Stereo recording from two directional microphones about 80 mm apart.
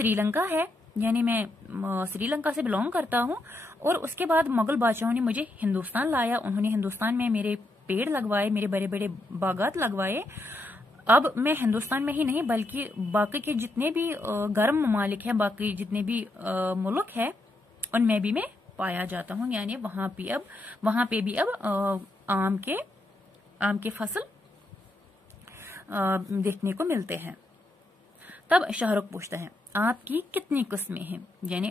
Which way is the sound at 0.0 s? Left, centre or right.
Right.